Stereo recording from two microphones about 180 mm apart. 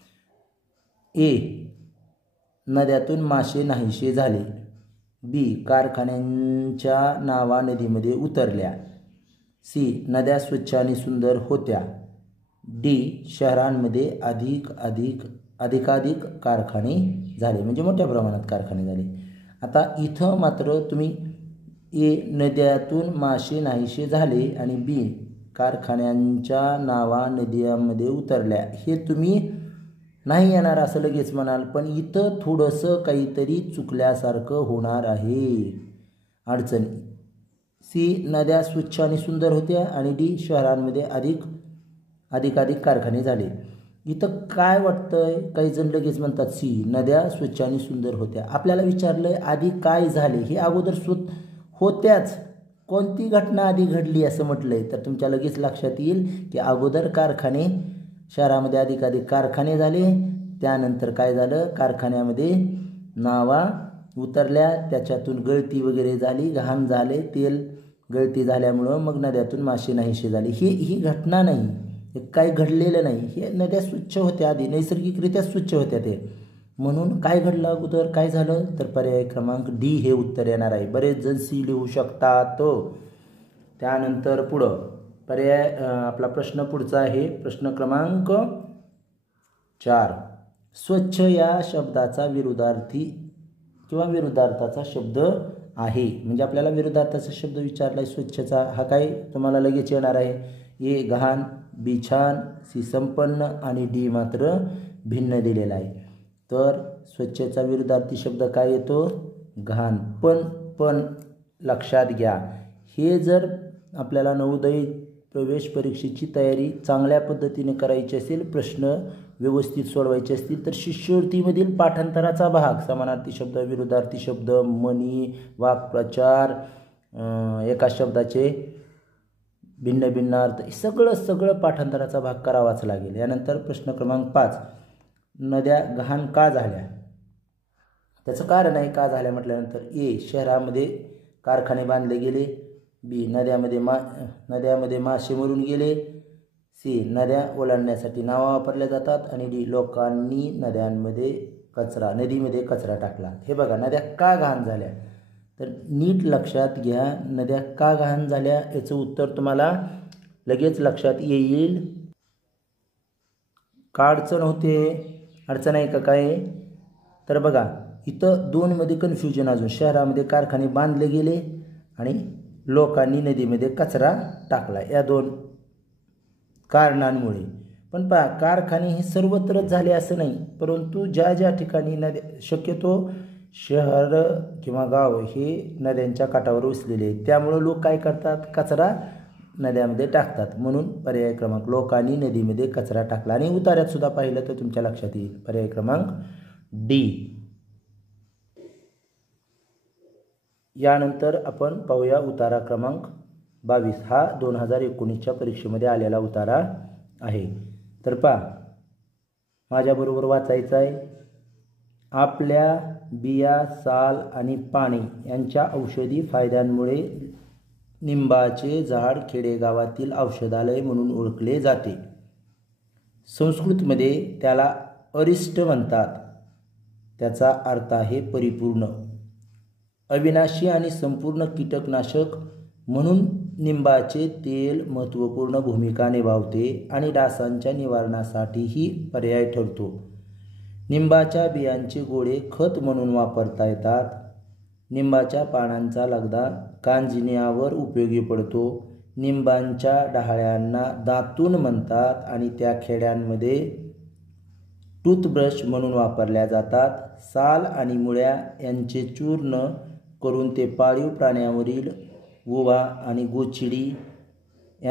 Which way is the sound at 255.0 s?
25° left (ahead or behind).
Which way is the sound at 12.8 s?
20° left (ahead or behind).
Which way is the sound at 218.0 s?
25° left (ahead or behind).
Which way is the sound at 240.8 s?
25° left (ahead or behind).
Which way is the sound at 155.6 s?
20° left (ahead or behind).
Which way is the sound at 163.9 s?
15° left (ahead or behind).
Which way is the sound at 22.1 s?
20° left (ahead or behind).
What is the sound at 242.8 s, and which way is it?
Speech, 25° left (ahead or behind).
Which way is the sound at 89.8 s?
15° left (ahead or behind).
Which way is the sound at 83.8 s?
10° left (ahead or behind).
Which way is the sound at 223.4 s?
25° left (ahead or behind).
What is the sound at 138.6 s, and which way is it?
A man's voice, 20° left (ahead or behind).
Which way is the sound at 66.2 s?
20° left (ahead or behind).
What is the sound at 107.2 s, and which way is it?
A man's voice, 25° left (ahead or behind).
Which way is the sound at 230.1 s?
25° left (ahead or behind).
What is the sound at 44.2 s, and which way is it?
A man's voice, 20° left (ahead or behind).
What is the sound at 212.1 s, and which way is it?
Speech, 25° left (ahead or behind).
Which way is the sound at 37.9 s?
20° left (ahead or behind).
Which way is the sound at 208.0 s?
20° left (ahead or behind).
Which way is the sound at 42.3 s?
20° left (ahead or behind).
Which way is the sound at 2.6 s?
25° left (ahead or behind).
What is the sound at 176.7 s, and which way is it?
A woman's voice, 15° left (ahead or behind).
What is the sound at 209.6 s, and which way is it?
Speech, 25° left (ahead or behind).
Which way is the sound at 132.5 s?
10° left (ahead or behind).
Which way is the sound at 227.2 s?
25° left (ahead or behind).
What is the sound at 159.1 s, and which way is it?
Speech, 5° left (ahead or behind).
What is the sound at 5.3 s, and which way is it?
Speech, 20° left (ahead or behind).